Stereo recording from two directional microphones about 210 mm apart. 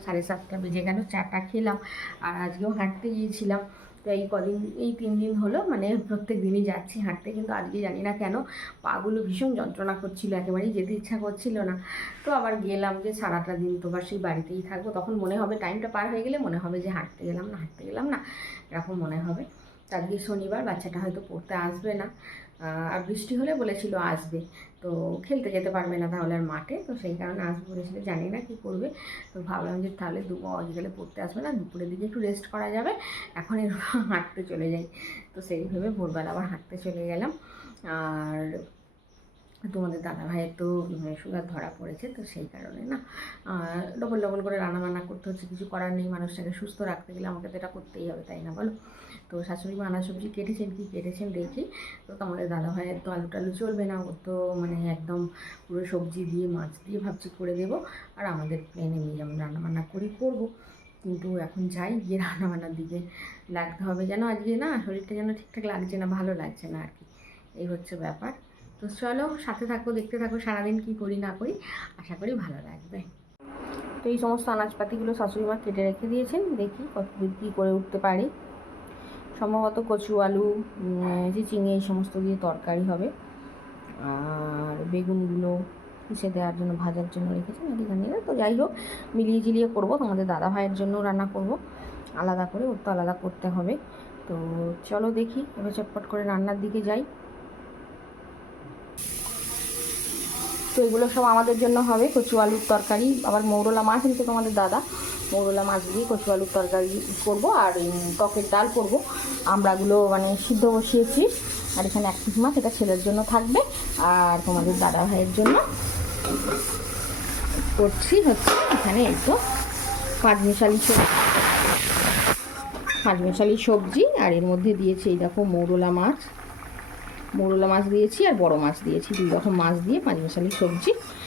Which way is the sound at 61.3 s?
5° right (ahead or behind).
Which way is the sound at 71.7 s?
5° right (ahead or behind).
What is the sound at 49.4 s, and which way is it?
A woman's voice, 5° right (ahead or behind).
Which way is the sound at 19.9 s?
10° right (ahead or behind).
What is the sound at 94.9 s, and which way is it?
Speech, 10° left (ahead or behind).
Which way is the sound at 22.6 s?
10° right (ahead or behind).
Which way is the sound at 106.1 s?
15° left (ahead or behind).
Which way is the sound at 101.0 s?
15° left (ahead or behind).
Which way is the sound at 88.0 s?
15° left (ahead or behind).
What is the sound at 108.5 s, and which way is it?
Speech, 20° left (ahead or behind).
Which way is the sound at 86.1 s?
10° left (ahead or behind).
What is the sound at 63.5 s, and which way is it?
A woman's voice, 10° right (ahead or behind).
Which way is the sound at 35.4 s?
10° right (ahead or behind).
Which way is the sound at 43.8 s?
5° right (ahead or behind).